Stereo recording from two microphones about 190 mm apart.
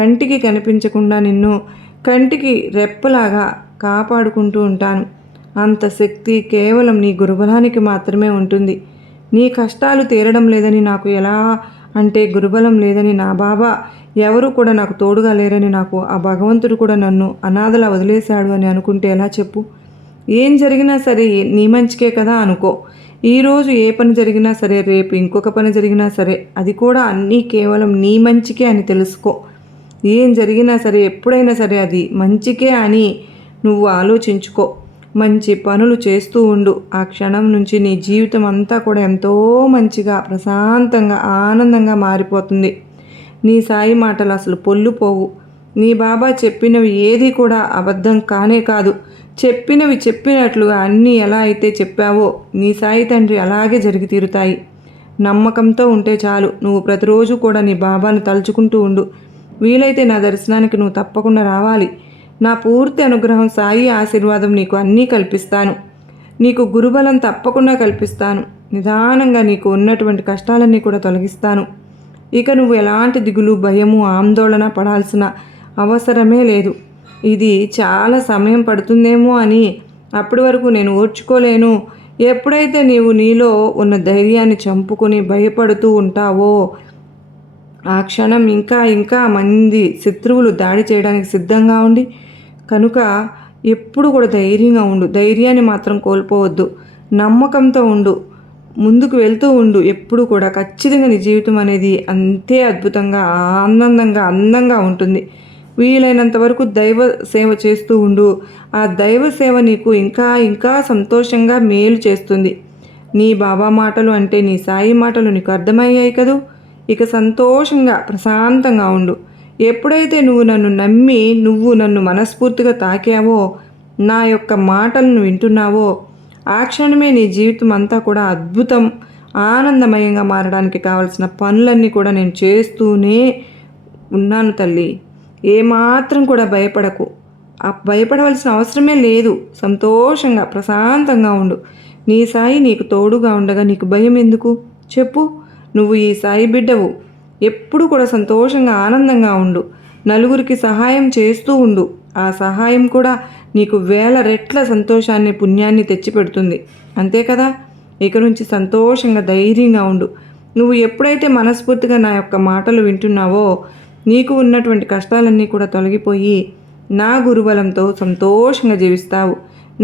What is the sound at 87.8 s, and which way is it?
A man's voice, 30° left (ahead or behind).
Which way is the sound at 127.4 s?
30° left (ahead or behind).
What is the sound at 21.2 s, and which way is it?
Speech, 25° left (ahead or behind).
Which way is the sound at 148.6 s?
30° left (ahead or behind).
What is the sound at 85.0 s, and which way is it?
A man's voice, 30° left (ahead or behind).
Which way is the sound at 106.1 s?
30° left (ahead or behind).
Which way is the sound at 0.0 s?
30° left (ahead or behind).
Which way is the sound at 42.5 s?
30° left (ahead or behind).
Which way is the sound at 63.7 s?
25° left (ahead or behind).